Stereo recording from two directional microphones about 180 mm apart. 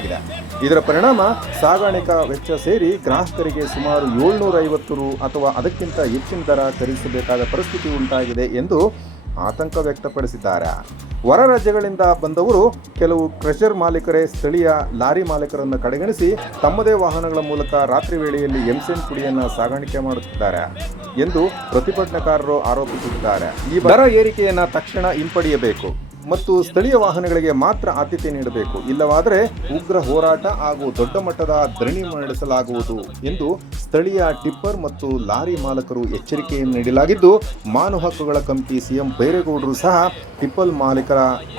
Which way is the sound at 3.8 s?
35° right (ahead or behind).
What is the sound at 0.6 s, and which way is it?
Speech, 25° right (ahead or behind).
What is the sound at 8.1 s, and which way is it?
Speech, 25° right (ahead or behind).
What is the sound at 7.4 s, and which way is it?
Speech, 35° right (ahead or behind).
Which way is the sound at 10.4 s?
30° right (ahead or behind).